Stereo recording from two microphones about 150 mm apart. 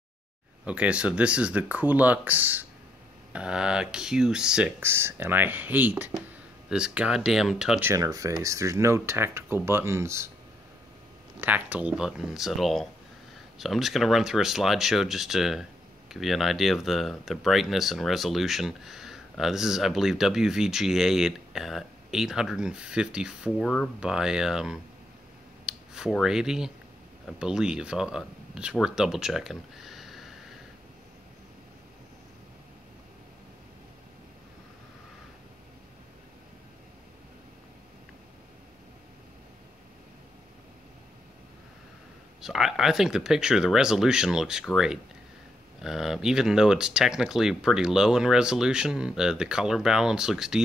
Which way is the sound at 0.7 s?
10° right (ahead or behind).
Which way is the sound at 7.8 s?
20° right (ahead or behind).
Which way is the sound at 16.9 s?
Centre (ahead or behind).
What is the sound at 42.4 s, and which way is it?
Speech, centre (ahead or behind).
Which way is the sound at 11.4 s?
10° right (ahead or behind).